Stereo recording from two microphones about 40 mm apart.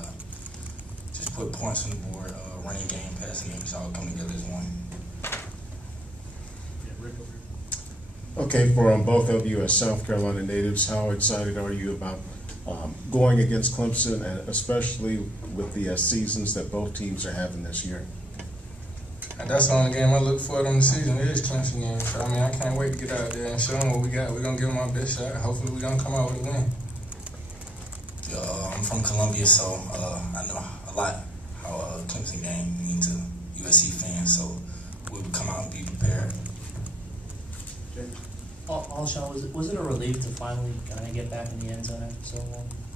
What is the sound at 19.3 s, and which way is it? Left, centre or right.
A man's voice, left.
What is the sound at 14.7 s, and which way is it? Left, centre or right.
A man's voice, left.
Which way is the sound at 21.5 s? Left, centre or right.
Left.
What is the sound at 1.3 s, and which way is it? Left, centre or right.
A man's voice, left.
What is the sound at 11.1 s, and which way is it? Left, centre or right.
A man's voice, left.